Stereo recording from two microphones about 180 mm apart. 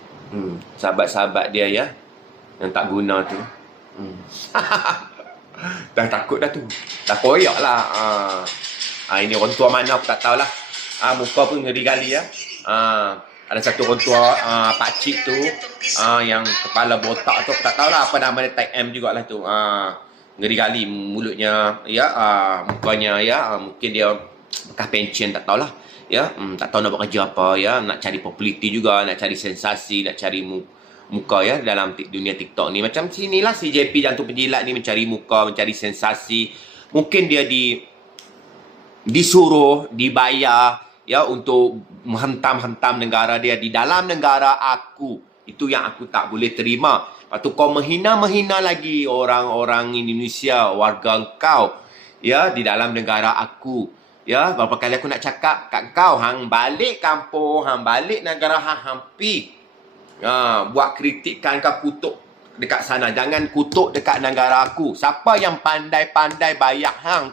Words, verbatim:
Hmm, sahabat-sahabat dia ya, yang tak guna tu. Hmm. Dah takut dah tu. Dah koyak lah. Ha. Ha, ini orang tua mana aku tak tahulah. Ha, muka pun ngeri-gali ya. Ha, ada satu orang tua ha, pakcik tu ha, yang kepala botak tu, aku tak tahulah apa nama dia, type M jugalah tu. Ha, ngeri-gali mulutnya ya, ha, mukanya ya, ha, mungkin dia bekas pension tak tahulah. Ya, hmm, tak tahu nak buat kerja apa ya, nak cari populariti juga, nak cari sensasi, nak cari muka ya dalam dunia TikTok ni. Macam sinilah si J P Jantung Penjilat ni mencari muka, mencari sensasi. Mungkin dia di disuruh, dibayar ya untuk menghentam-hentam negara dia di dalam negara aku. Itu yang aku tak boleh terima. Lepas tu kau menghina-menghina lagi orang-orang Indonesia, warga kau ya di dalam negara aku. Ya, berapa kali aku nak cakap kat kau, hang balik kampung, hang balik negara hang hampi. Ha, buat kritikan kau kutuk dekat sana. Jangan kutuk dekat negara aku. Siapa yang pandai-pandai bayar hang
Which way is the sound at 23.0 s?
5° left (ahead or behind).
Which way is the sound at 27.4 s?
5° left (ahead or behind).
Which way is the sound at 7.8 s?
30° right (ahead or behind).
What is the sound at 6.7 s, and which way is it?
Speech, 30° right (ahead or behind).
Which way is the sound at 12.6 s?
10° left (ahead or behind).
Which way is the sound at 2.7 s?
5° left (ahead or behind).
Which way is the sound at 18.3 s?
30° right (ahead or behind).